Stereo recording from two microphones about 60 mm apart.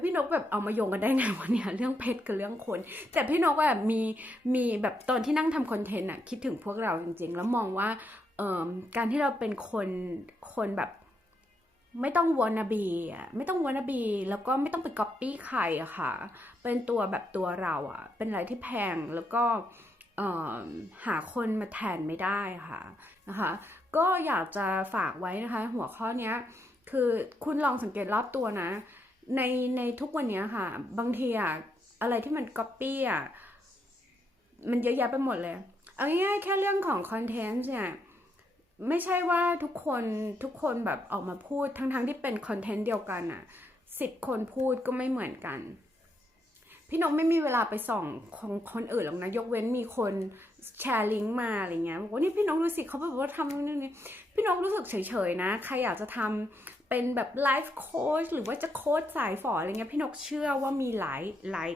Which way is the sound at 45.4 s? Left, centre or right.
Right.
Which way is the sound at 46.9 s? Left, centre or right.
Right.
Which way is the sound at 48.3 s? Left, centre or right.
Right.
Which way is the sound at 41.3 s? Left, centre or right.
Right.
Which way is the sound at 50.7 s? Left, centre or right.
Right.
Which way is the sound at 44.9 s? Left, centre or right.
Right.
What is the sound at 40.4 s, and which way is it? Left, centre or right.
Speech, right.